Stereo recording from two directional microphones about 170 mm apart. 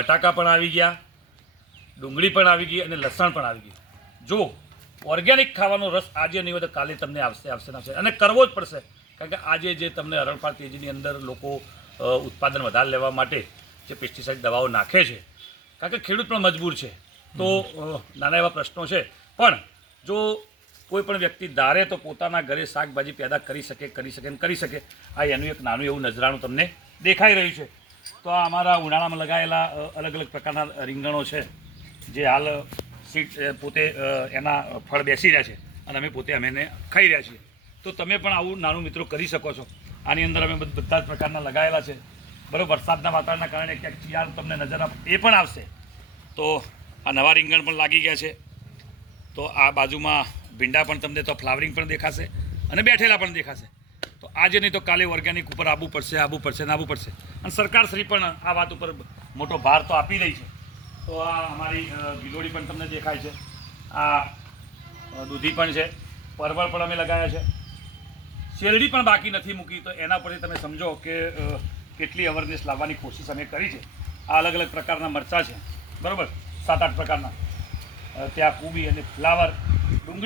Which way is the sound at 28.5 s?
35° left (ahead or behind).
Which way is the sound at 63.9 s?
10° left (ahead or behind).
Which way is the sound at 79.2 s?
45° left (ahead or behind).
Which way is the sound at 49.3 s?
60° left (ahead or behind).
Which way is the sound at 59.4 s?
65° left (ahead or behind).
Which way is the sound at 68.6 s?
35° left (ahead or behind).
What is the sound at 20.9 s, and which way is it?
A man's voice, 30° left (ahead or behind).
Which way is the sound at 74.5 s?
45° left (ahead or behind).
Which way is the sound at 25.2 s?
5° left (ahead or behind).